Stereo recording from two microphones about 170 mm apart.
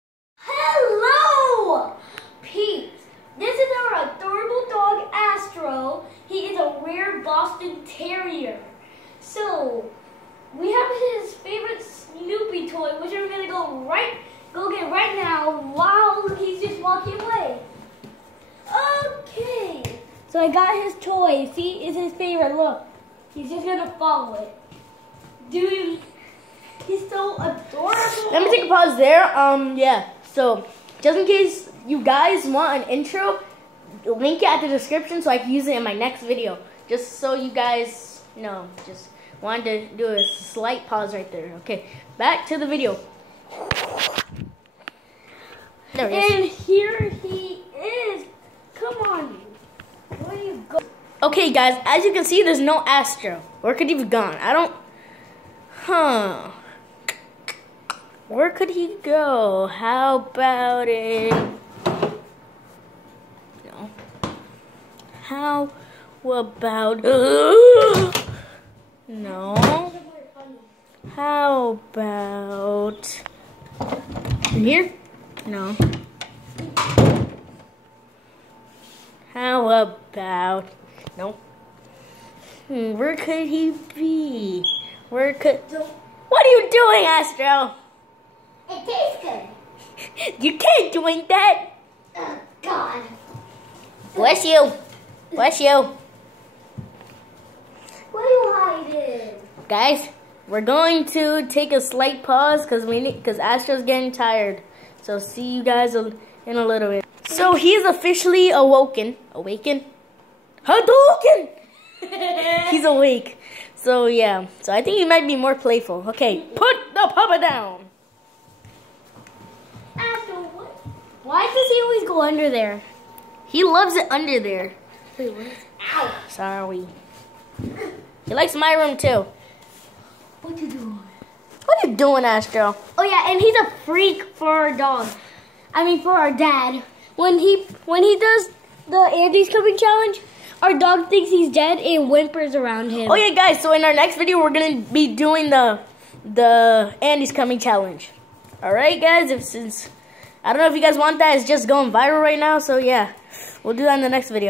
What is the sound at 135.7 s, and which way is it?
A woman's voice, 15° right (ahead or behind).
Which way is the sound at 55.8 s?
5° left (ahead or behind).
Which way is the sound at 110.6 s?
10° left (ahead or behind).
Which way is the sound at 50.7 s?
5° left (ahead or behind).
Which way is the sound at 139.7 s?
5° right (ahead or behind).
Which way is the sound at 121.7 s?
25° left (ahead or behind).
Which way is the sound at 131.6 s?
5° left (ahead or behind).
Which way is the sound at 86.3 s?
10° left (ahead or behind).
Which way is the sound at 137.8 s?
Centre (ahead or behind).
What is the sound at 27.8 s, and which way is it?
A child's voice, 10° left (ahead or behind).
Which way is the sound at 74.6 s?
Centre (ahead or behind).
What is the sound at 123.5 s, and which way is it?
A woman's voice, 5° left (ahead or behind).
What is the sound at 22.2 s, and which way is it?
A woman's voice, 60° right (ahead or behind).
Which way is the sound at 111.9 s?
15° left (ahead or behind).